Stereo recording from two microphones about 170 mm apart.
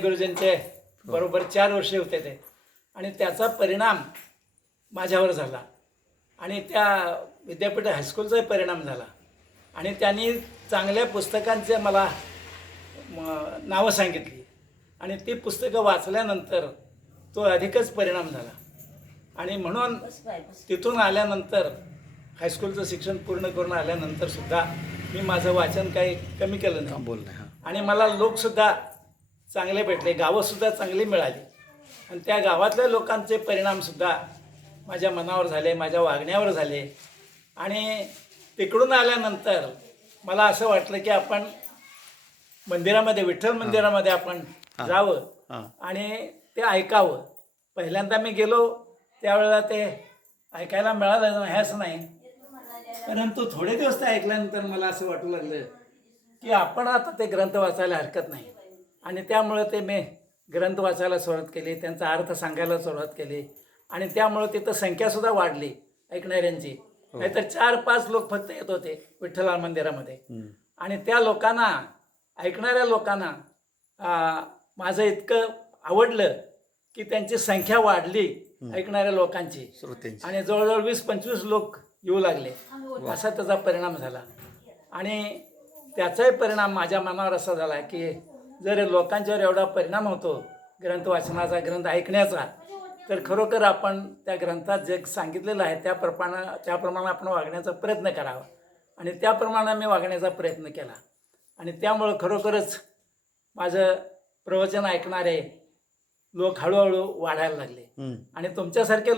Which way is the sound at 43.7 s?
Centre (ahead or behind).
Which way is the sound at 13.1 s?
5° right (ahead or behind).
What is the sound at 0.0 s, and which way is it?
Speech, 10° right (ahead or behind).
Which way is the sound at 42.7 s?
Centre (ahead or behind).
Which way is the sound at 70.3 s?
10° left (ahead or behind).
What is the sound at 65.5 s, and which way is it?
A man's voice, 10° right (ahead or behind).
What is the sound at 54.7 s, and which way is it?
A man's voice, 20° right (ahead or behind).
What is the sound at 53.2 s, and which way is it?
Speech, 40° right (ahead or behind).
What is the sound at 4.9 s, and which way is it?
Speech, centre (ahead or behind).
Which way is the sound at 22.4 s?
5° right (ahead or behind).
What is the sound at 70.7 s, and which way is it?
A man's voice, 5° right (ahead or behind).